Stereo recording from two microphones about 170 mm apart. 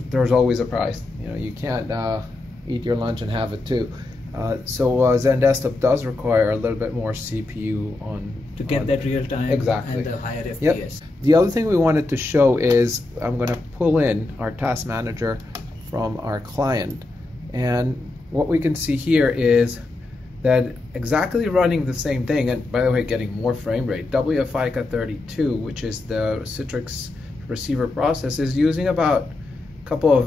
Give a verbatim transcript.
there's always a price. You know, you can't uh, eat your lunch and have it too. Uh, so uh, ZenDesktop does require a little bit more C P U on to get on, that real time exactly. and the higher F P S. Yep. The other thing we wanted to show is I'm going to pull in our task manager from our client, and what we can see here is that exactly running the same thing, and by the way, getting more frame rate. W F I C A thirty-two, which is the Citrix receiver process, is using about a couple of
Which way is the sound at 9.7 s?
5° right (ahead or behind).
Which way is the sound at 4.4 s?
20° right (ahead or behind).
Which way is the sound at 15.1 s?
20° right (ahead or behind).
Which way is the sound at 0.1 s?
5° right (ahead or behind).